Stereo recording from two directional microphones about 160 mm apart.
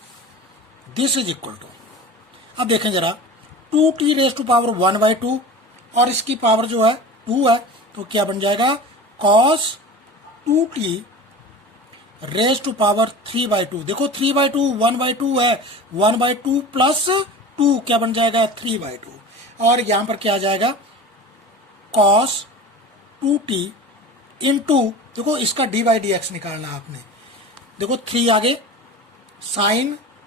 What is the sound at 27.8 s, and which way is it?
Speech, 40° right (ahead or behind).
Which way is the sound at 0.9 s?
35° right (ahead or behind).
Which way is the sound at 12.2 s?
30° right (ahead or behind).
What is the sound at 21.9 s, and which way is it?
Speech, 35° right (ahead or behind).